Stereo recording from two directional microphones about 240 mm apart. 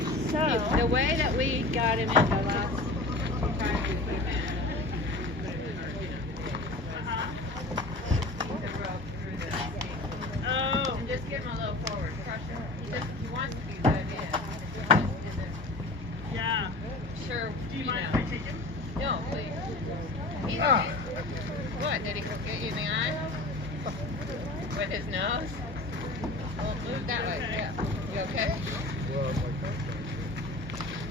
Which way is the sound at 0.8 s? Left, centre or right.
Right.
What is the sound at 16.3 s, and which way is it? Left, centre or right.
Boat, right.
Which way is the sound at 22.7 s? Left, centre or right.
Right.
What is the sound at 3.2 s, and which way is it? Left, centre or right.
Speech, right.